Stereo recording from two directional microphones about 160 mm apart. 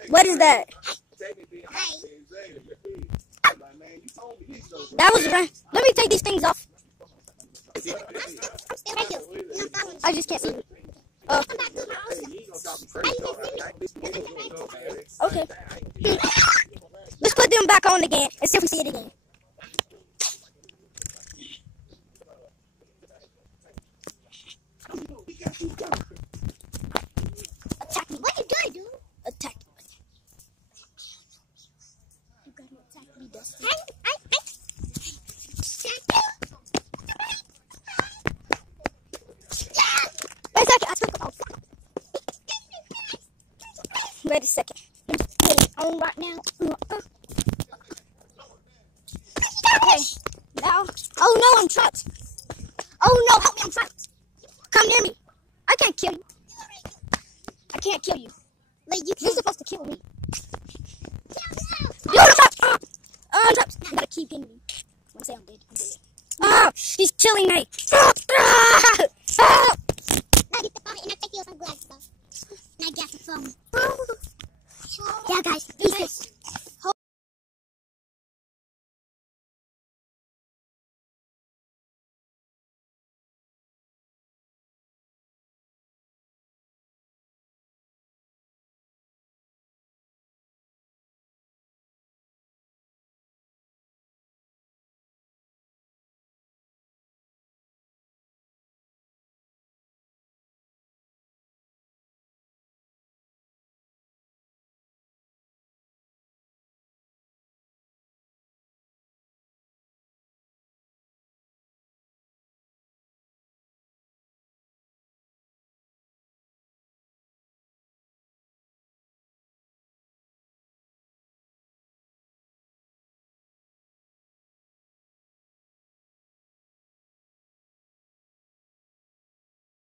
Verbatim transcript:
What is that? That was right. Let me take these things off. I'm still right here. I just can't see you. Uh, okay. Let's put them back on again and see if we see it again. Attack me. What you doing, dude? Attack me. You gotta attack me, Dusty. I, I, I. Wait a second. I took it off. Wait a second. Let's get it on right now. Okay. Now. Oh no, I'm trapped. Oh no, help me, I'm trapped. Come near me. I can't kill you. I can't kill you. Like, you You're supposed to kill me. You're trapped. Uh, I'm trapped. You gotta keep hitting me. When I say I'm dead, I'm dead. Ah, he's killing me. Ah, ah, ah. Now get the phone and I take you some glasses off. And I got the phone. Yeah, guys, use this.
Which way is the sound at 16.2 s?
35° left (ahead or behind).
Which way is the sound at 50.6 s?
25° left (ahead or behind).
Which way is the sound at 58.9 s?
5° left (ahead or behind).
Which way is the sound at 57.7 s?
40° left (ahead or behind).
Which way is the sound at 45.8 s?
20° left (ahead or behind).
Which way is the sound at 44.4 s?
5° left (ahead or behind).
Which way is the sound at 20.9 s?
10° left (ahead or behind).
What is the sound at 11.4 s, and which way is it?
Speech, 30° left (ahead or behind).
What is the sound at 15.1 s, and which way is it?
A woman's voice, 20° left (ahead or behind).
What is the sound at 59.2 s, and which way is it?
A child's voice, 20° left (ahead or behind).